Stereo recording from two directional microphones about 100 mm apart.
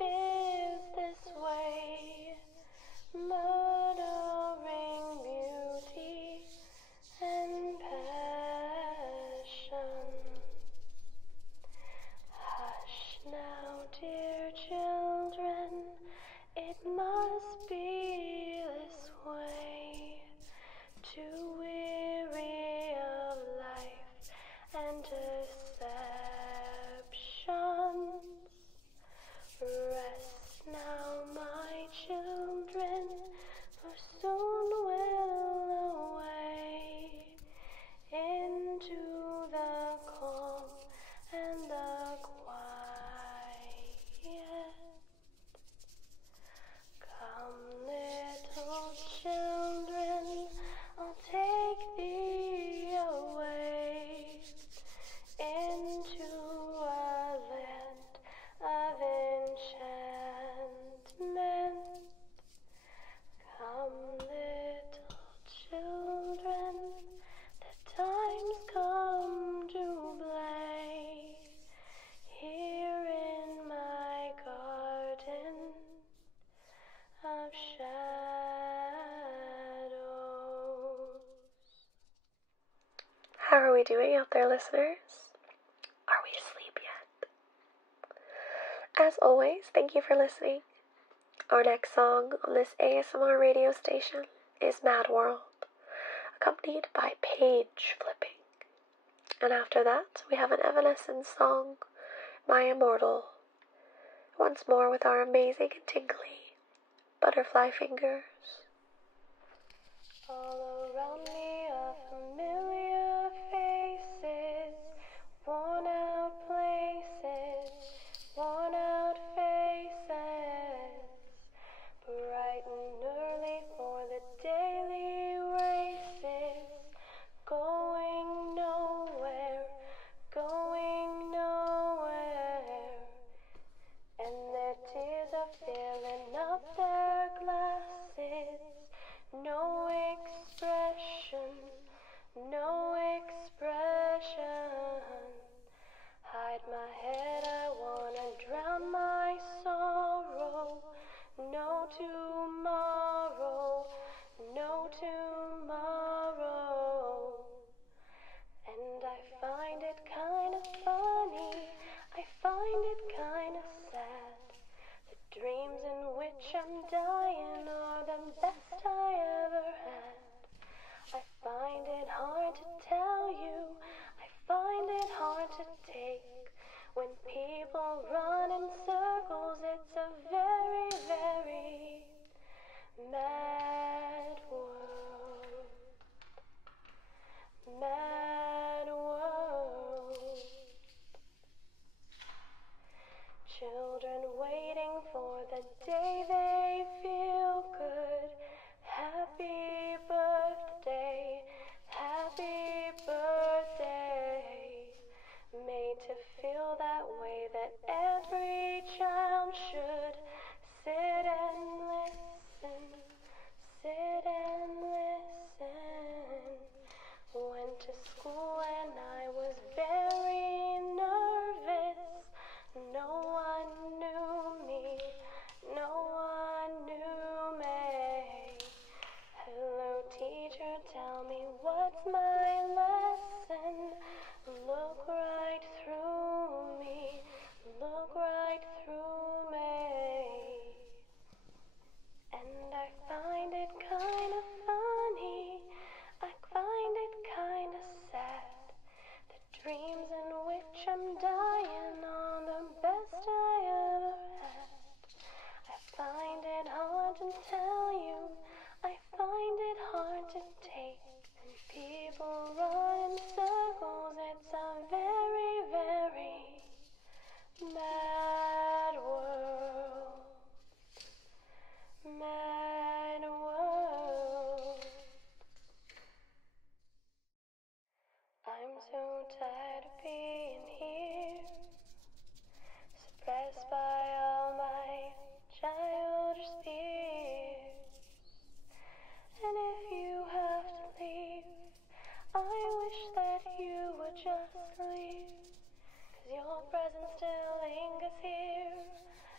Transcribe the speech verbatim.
is this way, murdering beauty and passion. Hush now, dear children, it must be this way, too weary of life and deceptions. Rest now, my children, for soon we'll away into the calm and the quiet. Come, little children, I'll take thee away into a land of enchantment. Come, little children, the time's come to play here in my garden of shadows. How are we doing out there, listeners? Are we asleep yet? As always, thank you for listening. Our next song on this A S M R radio station is Mad World, accompanied by page flipping. And after that, we have an Evanescence song, My Immortal, once more with our amazing and tingly butterfly fingers. All around me are familiar faces, worn out places, worn out faces, bright and early for the daily races, going nowhere, going nowhere, and their tears are filling up their glasses, no expression, no expression. Hide my head, I wanna drown my sorrow. No tomorrow, no tomorrow. And I find it kinda funny, I find it kinda sad. The dreams in which I'm dying are the best I ever had. I find it hard to tell you, I find it hard to take. When people run in circles, it's a very, very mad world. Mad world. Children waiting for the day they feel good. Happy birthday, happy birthday. Made to feel that way that every child should. Sit and listen, sit and listen. Went to school and I was very nervous. No one knew me, no one knew me. Hello teacher, tell me what's my lesson? Look right through me, look right through me. And I find it kinda funny, I find it kinda sad. The dreams in which I'm dying are the best I ever had. I find it hard to tell you, I find it hard to take. When people run in circles, it's a very, very mad world. Mad world. I'm so tired of being here, suppressed by all my childish fears. And if you have to leave, I wish that you would just leave. 'Cause your presence still lingers here,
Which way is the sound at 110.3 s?
15° right (ahead or behind).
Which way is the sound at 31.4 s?
Centre (ahead or behind).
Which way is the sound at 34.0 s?
20° left (ahead or behind).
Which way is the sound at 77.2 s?
10° left (ahead or behind).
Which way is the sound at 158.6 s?
15° right (ahead or behind).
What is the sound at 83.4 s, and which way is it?
Speech, 25° right (ahead or behind).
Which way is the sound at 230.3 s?
15° right (ahead or behind).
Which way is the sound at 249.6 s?
15° right (ahead or behind).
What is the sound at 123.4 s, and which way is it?
Music, 20° right (ahead or behind).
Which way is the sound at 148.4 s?
15° right (ahead or behind).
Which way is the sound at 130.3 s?
15° right (ahead or behind).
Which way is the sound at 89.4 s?
25° right (ahead or behind).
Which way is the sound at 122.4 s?
20° right (ahead or behind).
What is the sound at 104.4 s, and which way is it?
Speech, 25° right (ahead or behind).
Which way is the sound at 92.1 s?
20° right (ahead or behind).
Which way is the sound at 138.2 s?
20° right (ahead or behind).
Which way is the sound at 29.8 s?
10° left (ahead or behind).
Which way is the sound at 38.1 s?
20° left (ahead or behind).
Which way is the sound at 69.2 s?
Centre (ahead or behind).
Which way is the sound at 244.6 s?
10° right (ahead or behind).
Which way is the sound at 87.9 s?
25° right (ahead or behind).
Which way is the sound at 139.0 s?
15° right (ahead or behind).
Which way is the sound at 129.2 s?
15° right (ahead or behind).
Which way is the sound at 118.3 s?
15° right (ahead or behind).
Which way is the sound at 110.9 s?
15° right (ahead or behind).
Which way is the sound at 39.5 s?
25° left (ahead or behind).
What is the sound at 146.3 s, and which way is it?
Synthetic singing, 10° right (ahead or behind).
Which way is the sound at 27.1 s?
15° left (ahead or behind).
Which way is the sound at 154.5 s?
15° right (ahead or behind).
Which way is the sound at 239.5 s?
20° right (ahead or behind).